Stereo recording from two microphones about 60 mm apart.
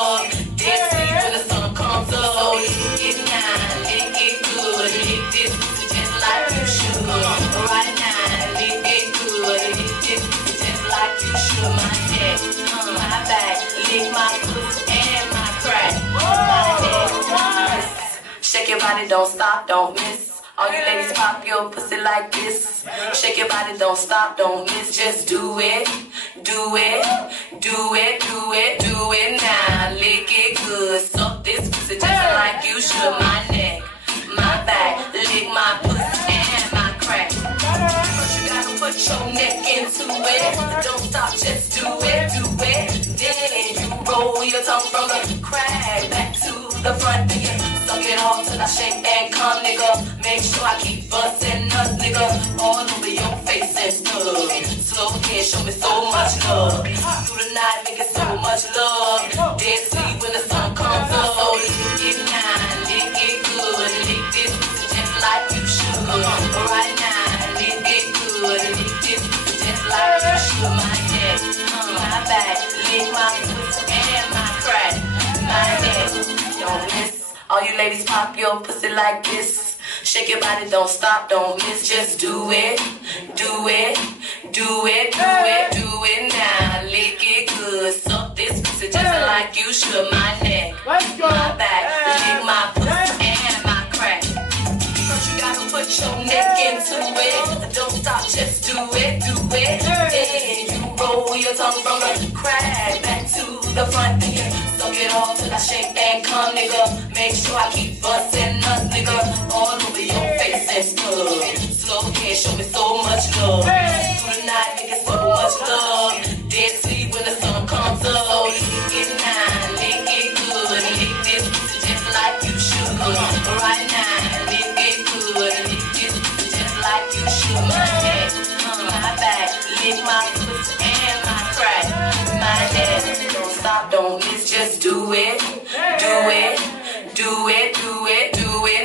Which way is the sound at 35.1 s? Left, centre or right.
Right.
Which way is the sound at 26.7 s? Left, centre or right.
Right.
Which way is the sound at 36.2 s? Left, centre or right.
Right.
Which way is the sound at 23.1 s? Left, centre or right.
Right.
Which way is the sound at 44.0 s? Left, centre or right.
Right.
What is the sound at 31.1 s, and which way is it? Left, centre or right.
Music, right.